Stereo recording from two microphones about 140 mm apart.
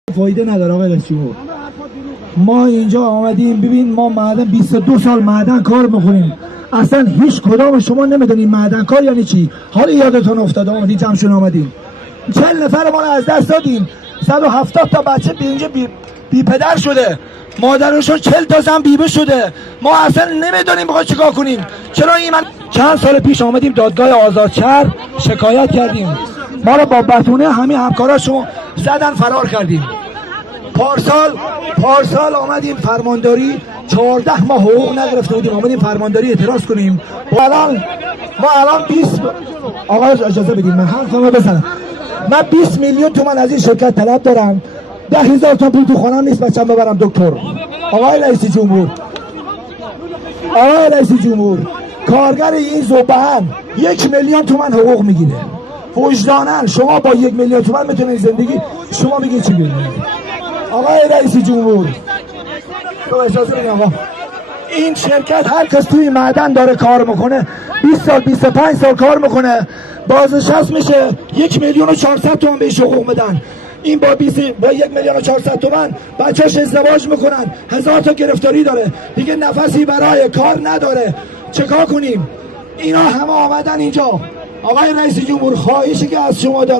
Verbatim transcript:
فایده نداره آقای رئیس جمهور. ما اینجا آمدیم ببین ما معدن بیست و دو سال معدن کار میکنیم، اصلا هیچ کدام شما نمیدونین معدن کار یعنی چی. حالا یادتون افتاده آمدین جمعشون آمدین چند نفر ما رو از دست دادیم، صد و هفتاد تا بچه بی اینجا بی, بی پدر شده، مادرشون چهل تا زن بیبه شده، ما اصلا نمیدونیم بخواد چیکار کنیم. چرا این من چند سال پیش آمدیم دادگاه آزادشهر شکایت کردیم، ما رو با بتونه همین همکارا شما زدن فرار کردیم. پارسال پارسال آمدیم فرمانداری چهارده ماه حقوق نگرفته بودیم، آمدیم فرمانداری اعتراض کنیم. ما الان ما الان بیست آقا اجازه بدید من حرفمو بزنم. من بیست میلیون تومان از این شرکت طلب دارم، ده هزار تا پول تو خونم نیست بچه‌م ببرم دکتر. آقای رئیس جمهور آقای رئیس جمهور کارگر این زوبهن یک میلیون تومان حقوق میگیره. وجداناً شما با یک میلیون تومان میتونید زندگی شما میگید چی میگید؟ آقای رئیس جمهور تو اجازه بدید آقا، این شرکت هر کس توی معدن داره کار میکنه بیست سال بیست و پنج سال کار میکنه بازنشست میشه، یک میلیون و چهارصد تومان بهش حقوق میدن. این با بیست با یک میلیون و چهارصد تومان بچه‌اش ازدواج میکنن، هزار تا گرفتاری داره، دیگه نفسی برای کار نداره. چیکار کنیم؟ اینا همه آمدن اینجا. آقای رئیس جمهور خواهشی که از شما دارم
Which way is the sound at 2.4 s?
55° right (ahead or behind).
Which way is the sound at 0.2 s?
60° right (ahead or behind).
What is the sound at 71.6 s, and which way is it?
A man's voice, 55° right (ahead or behind).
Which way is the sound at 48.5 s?
55° right (ahead or behind).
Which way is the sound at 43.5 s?
30° right (ahead or behind).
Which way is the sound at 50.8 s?
50° right (ahead or behind).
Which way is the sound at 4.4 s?
25° right (ahead or behind).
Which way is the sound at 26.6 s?
10° right (ahead or behind).